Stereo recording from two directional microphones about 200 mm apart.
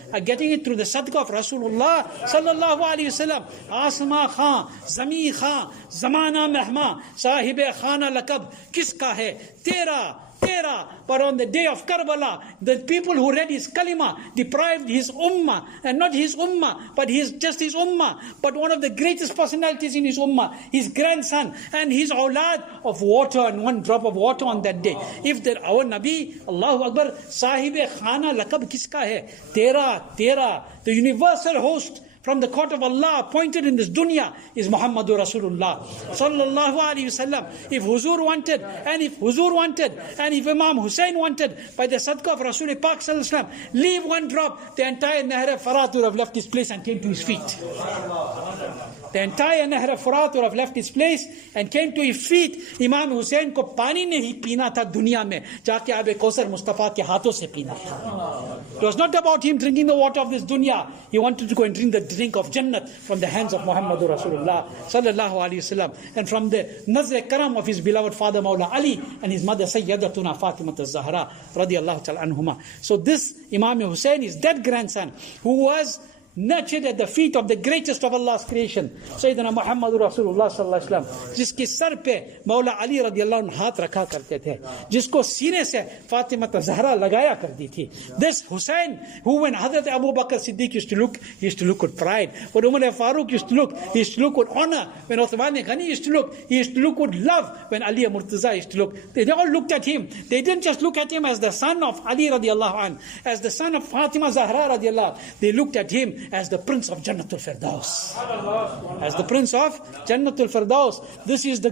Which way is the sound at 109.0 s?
35° right (ahead or behind).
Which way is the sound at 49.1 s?
45° right (ahead or behind).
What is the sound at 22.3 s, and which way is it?
A man's voice, 40° right (ahead or behind).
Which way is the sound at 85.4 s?
45° right (ahead or behind).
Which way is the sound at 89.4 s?
40° right (ahead or behind).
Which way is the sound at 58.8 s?
35° right (ahead or behind).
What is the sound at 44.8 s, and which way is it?
A man's voice, 45° right (ahead or behind).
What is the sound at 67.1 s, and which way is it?
A man's voice, 45° right (ahead or behind).